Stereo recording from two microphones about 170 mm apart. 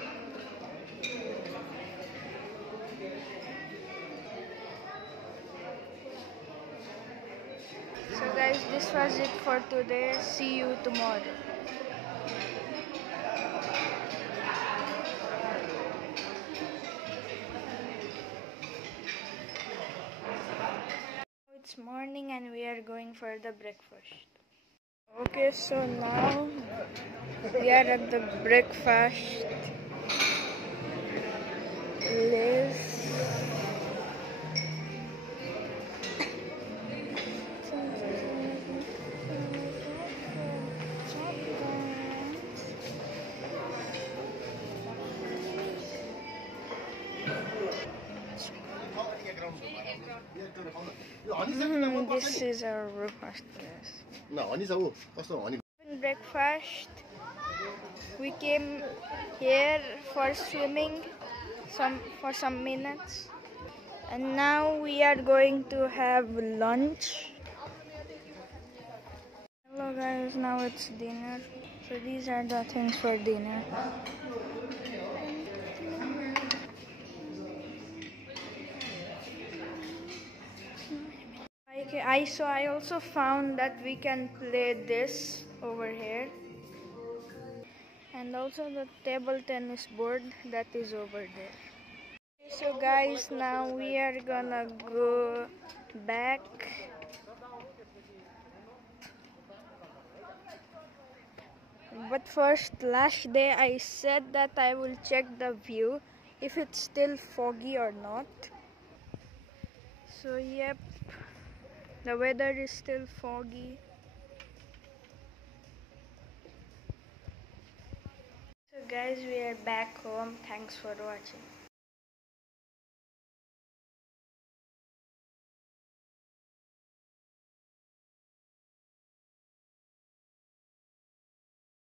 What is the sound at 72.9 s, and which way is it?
A woman's voice, 30° right (ahead or behind).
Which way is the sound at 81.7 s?
5° right (ahead or behind).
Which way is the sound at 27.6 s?
40° right (ahead or behind).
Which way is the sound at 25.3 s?
15° right (ahead or behind).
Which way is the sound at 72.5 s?
20° right (ahead or behind).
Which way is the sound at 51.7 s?
5° right (ahead or behind).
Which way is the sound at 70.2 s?
15° right (ahead or behind).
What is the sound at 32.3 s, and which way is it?
Speech, 15° right (ahead or behind).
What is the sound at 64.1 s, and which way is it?
A woman's voice, centre (ahead or behind).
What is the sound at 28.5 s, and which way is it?
A woman's voice, 65° right (ahead or behind).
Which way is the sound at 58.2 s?
Centre (ahead or behind).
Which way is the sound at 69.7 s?
Centre (ahead or behind).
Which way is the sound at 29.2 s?
35° right (ahead or behind).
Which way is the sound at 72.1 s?
5° right (ahead or behind).